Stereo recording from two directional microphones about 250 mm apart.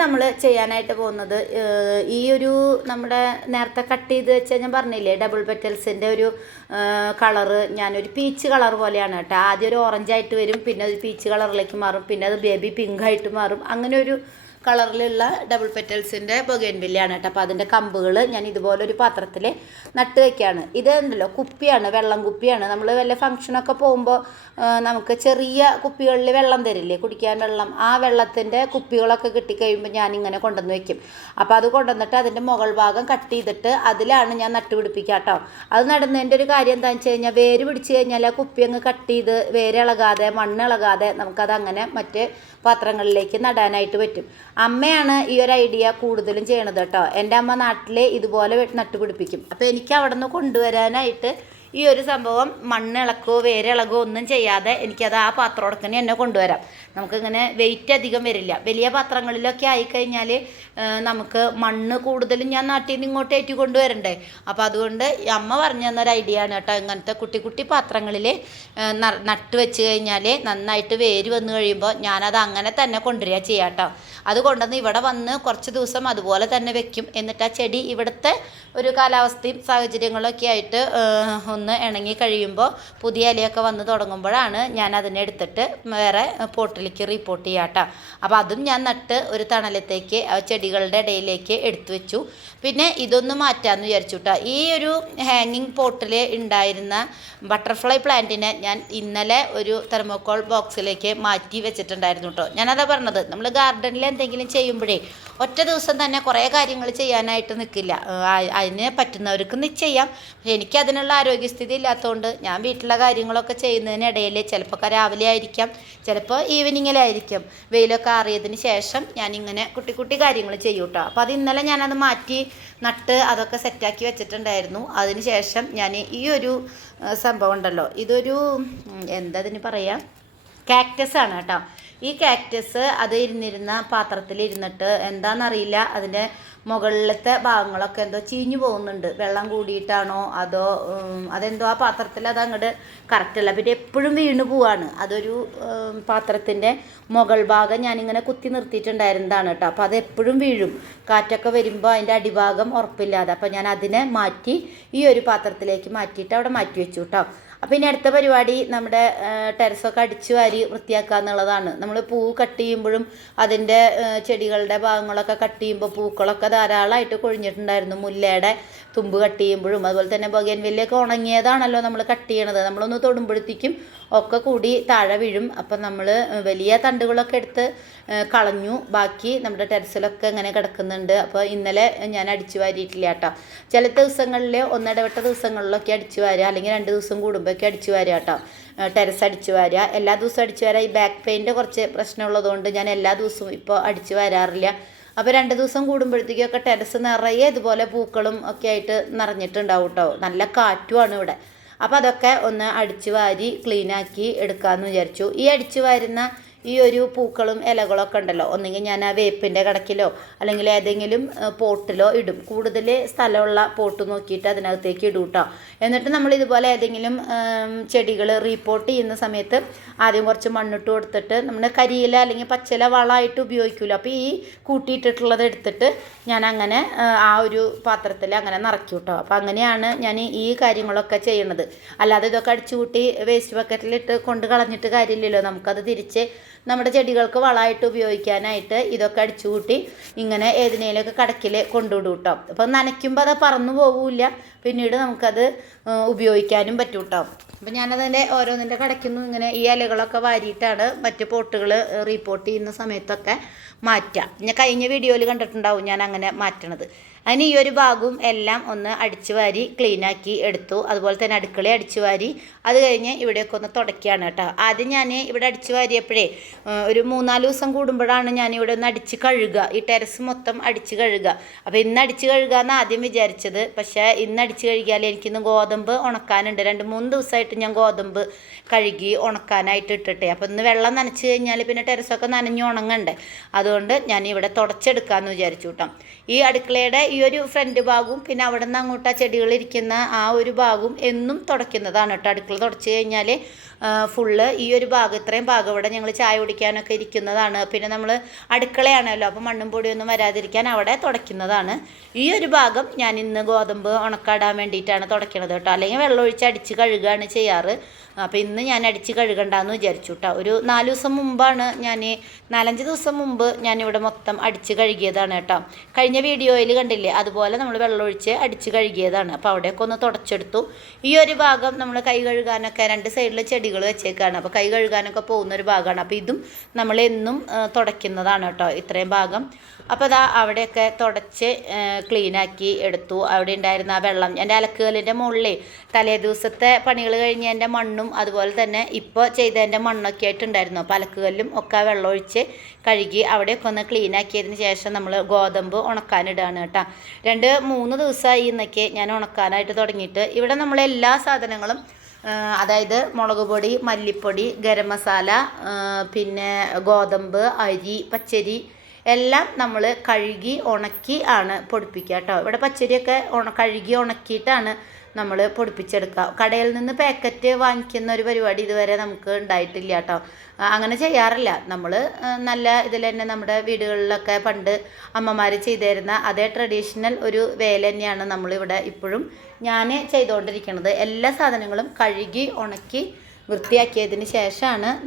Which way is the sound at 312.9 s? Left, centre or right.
Centre.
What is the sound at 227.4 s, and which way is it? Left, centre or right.
Speech, right.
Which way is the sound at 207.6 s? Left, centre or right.
Centre.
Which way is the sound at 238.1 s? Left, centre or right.
Centre.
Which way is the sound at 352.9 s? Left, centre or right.
Centre.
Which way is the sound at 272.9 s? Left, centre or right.
Centre.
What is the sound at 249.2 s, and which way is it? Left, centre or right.
A woman's voice, centre.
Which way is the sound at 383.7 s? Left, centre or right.
Left.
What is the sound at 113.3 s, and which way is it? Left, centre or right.
A woman's voice, centre.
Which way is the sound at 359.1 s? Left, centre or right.
Centre.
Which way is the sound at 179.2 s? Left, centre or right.
Centre.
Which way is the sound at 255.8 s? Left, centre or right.
Centre.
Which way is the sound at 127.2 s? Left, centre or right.
Centre.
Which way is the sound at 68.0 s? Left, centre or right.
Centre.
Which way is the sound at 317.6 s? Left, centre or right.
Centre.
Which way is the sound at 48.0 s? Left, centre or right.
Centre.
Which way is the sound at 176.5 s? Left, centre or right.
Centre.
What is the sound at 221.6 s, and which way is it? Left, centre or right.
A woman's voice, centre.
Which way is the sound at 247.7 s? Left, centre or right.
Centre.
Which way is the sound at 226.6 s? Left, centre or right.
Centre.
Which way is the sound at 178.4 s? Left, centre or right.
Right.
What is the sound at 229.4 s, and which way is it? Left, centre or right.
A woman's voice, centre.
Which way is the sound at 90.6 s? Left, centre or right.
Centre.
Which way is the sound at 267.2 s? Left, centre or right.
Centre.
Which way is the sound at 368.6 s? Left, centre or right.
Centre.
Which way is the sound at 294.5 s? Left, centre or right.
Centre.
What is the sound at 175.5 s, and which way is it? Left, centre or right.
A woman's voice, right.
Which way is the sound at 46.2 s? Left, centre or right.
Centre.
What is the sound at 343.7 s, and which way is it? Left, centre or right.
A woman's voice, centre.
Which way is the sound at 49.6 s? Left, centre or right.
Centre.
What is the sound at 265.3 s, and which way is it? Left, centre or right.
Speech, left.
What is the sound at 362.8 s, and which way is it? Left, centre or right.
A woman's voice, centre.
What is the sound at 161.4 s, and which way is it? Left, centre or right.
A woman's voice, centre.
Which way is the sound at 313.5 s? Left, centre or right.
Centre.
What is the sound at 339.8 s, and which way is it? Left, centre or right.
A woman's voice, centre.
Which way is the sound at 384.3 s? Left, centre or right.
Centre.